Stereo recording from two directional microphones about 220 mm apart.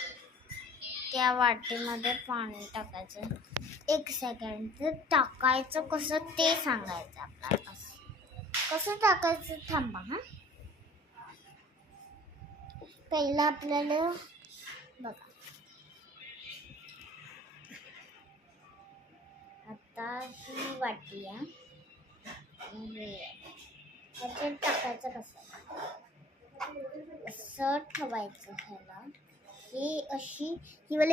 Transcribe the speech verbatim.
त्या वाटीमध्ये पाणी टाकायचं. एक सेकंड, ते टाकायचं कसं ते सांगायचं आपल्याला. कसं टाकायचं थांबा हां. पहिला आपल्याला बघा, आता ही वाटी आहे, ते टाकायचं कसं, असं ठेवायचं ह्याला. ही अशी ही वाली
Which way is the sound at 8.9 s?
10° right (ahead or behind).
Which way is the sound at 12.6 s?
20° right (ahead or behind).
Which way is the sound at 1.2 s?
20° right (ahead or behind).